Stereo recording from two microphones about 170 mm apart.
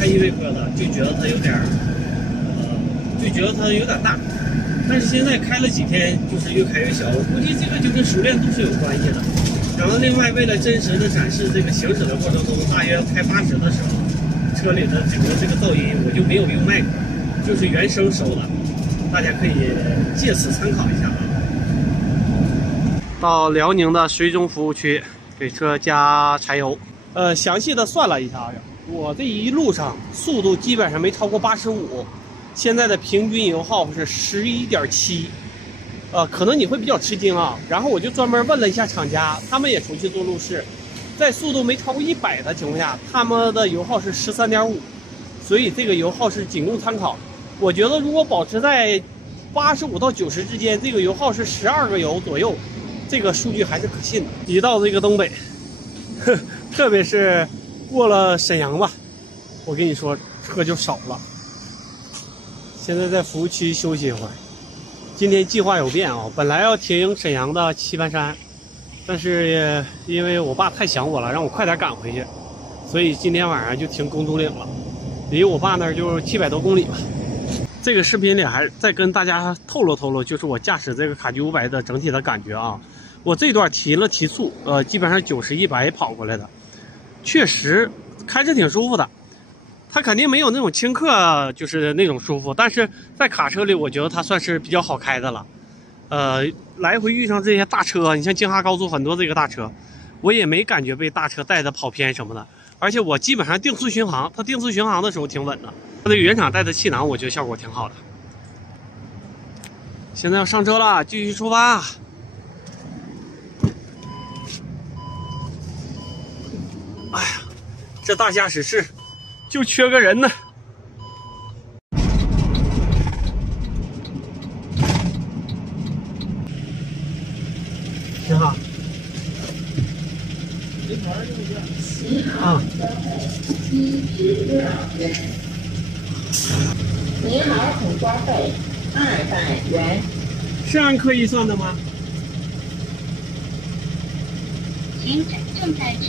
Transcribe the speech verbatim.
依维柯的，就觉得它有点，呃，就觉得它有点大。但是现在开了几天，就是越开越小。我估计这个就跟熟练度是有关系的。然后另外，为了真实的展示这个行驶的过程中，大约开八十的时候，车里的整个这个噪音我就没有用麦克，就是原声收的，大家可以借此参考一下啊。到辽宁的绥中服务区给车加柴油，呃，详细的算了一下，我这一路上速度基本上没超过八十五，现在的平均油耗是十一点七，呃，可能你会比较吃惊啊。然后我就专门问了一下厂家，他们也出去做路试，在速度没超过一百的情况下，他们的油耗是十三点五，所以这个油耗是仅供参考。我觉得如果保持在八十五到九十之间，这个油耗是十二个油左右。这个数据还是可信的。一到这个东北，呵，特别是过了沈阳吧，我跟你说车就少了。现在在服务区休息一会儿。今天计划有变啊，本来要停沈阳的棋盘山，但是因为我爸太想我了，让我快点赶回去，所以今天晚上就停公主岭了，离我爸那儿就七百多公里吧。这个视频里还再跟大家透露透露，就是我驾驶这个卡具五百的整体的感觉啊。我这段提了提速，呃，基本上九十一百跑过来的，确实开着挺舒服的。它肯定没有那种轻客就是那种舒服，但是在卡车里，我觉得它算是比较好开的了。呃，来回遇上这些大车，你像京哈高速很多这个大车，我也没感觉被大车带的跑偏什么的。而且我基本上定速巡航，它定速巡航的时候挺稳的。它这个原厂带的气囊，我觉得效果挺好的。现在要上车了，继续出发。哎呀，这大驾驶室就缺个人呢。挺好。啊。您好，请交费二百元。是按克一算的吗？行，正在支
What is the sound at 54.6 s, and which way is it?
Speech, 10° right (ahead or behind).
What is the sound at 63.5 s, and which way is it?
Speech, 15° right (ahead or behind).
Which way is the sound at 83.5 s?
15° left (ahead or behind).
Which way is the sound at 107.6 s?
5° left (ahead or behind).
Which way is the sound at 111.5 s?
Centre (ahead or behind).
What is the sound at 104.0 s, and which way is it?
Speech, 15° left (ahead or behind).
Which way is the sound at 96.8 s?
15° right (ahead or behind).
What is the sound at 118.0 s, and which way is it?
Speech, 5° left (ahead or behind).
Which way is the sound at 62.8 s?
35° right (ahead or behind).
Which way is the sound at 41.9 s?
15° right (ahead or behind).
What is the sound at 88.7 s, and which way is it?
A man's voice, 30° left (ahead or behind).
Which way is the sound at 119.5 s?
10° right (ahead or behind).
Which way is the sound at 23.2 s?
5° right (ahead or behind).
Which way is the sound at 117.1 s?
5° left (ahead or behind).